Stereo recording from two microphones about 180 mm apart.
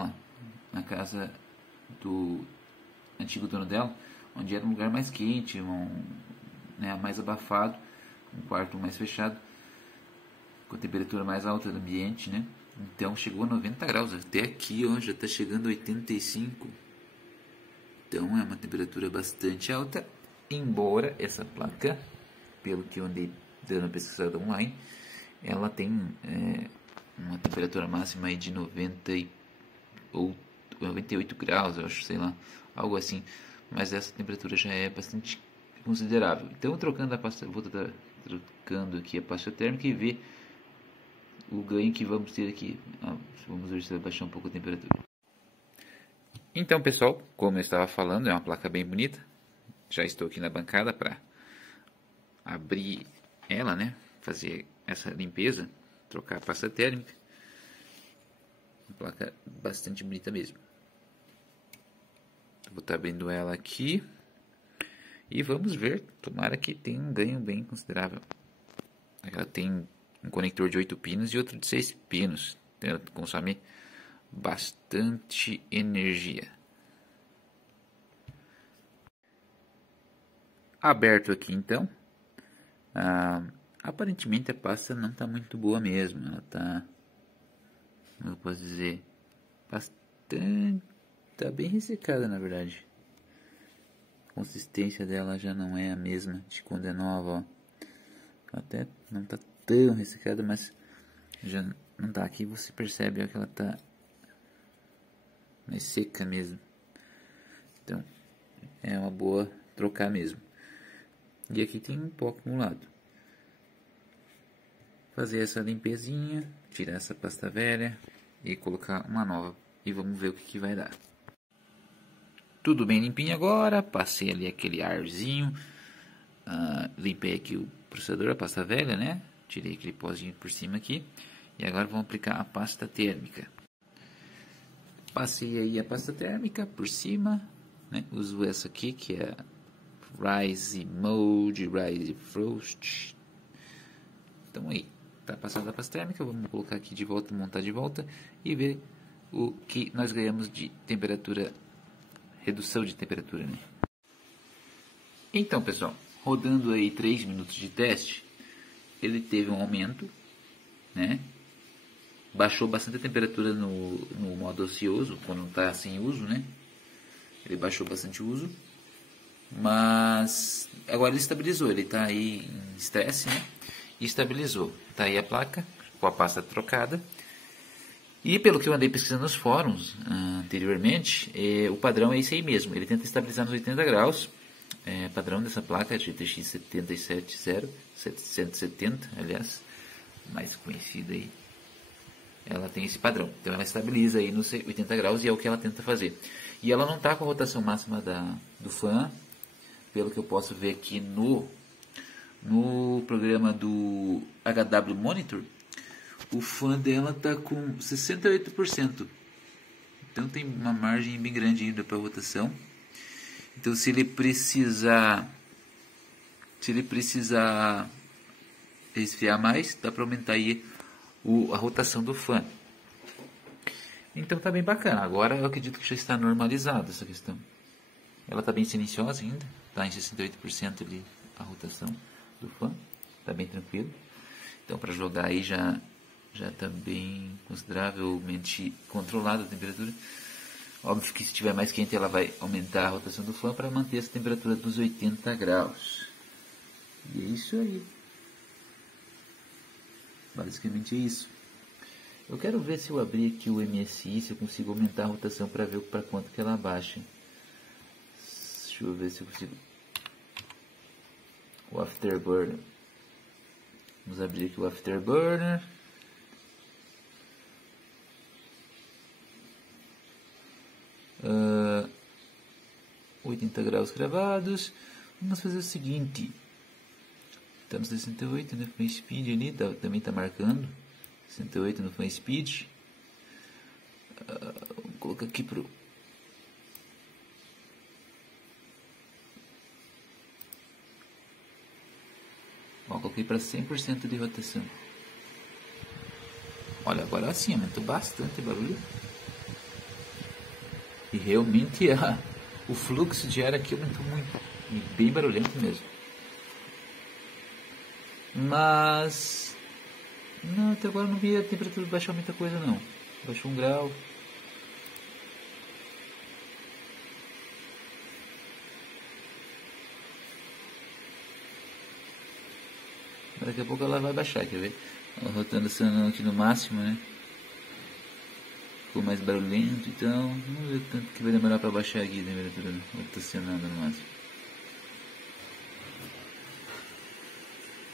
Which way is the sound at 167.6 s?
Centre (ahead or behind).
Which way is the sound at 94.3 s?
10° right (ahead or behind).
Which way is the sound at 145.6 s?
5° right (ahead or behind).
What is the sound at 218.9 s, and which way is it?
Speech, centre (ahead or behind).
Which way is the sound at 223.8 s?
10° right (ahead or behind).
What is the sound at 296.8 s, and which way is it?
Speech, centre (ahead or behind).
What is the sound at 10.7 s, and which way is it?
Speech, 10° left (ahead or behind).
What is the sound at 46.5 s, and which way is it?
Speech, 10° right (ahead or behind).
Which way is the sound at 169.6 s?
Centre (ahead or behind).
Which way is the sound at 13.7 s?
5° right (ahead or behind).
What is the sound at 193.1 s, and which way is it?
Speech, 20° right (ahead or behind).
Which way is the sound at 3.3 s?
10° left (ahead or behind).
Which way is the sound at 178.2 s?
10° right (ahead or behind).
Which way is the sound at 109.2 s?
5° right (ahead or behind).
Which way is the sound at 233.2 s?
10° right (ahead or behind).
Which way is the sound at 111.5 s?
10° right (ahead or behind).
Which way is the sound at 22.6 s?
15° right (ahead or behind).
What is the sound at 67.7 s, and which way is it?
Speech, 15° right (ahead or behind).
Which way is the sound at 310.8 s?
5° right (ahead or behind).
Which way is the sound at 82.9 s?
10° right (ahead or behind).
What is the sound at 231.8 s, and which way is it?
Speech, 10° right (ahead or behind).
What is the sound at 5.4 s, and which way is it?
Speech, 10° left (ahead or behind).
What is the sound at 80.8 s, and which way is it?
Speech, 5° right (ahead or behind).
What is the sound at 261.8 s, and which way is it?
Speech, 10° right (ahead or behind).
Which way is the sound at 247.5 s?
Centre (ahead or behind).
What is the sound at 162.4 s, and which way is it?
Speech, 10° right (ahead or behind).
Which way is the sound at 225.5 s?
15° right (ahead or behind).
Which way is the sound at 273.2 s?
Centre (ahead or behind).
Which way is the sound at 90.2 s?
10° right (ahead or behind).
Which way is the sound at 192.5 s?
5° right (ahead or behind).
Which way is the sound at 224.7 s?
20° right (ahead or behind).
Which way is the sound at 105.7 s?
20° right (ahead or behind).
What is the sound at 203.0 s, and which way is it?
Mantra, 5° right (ahead or behind).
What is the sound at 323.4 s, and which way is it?
Speech, centre (ahead or behind).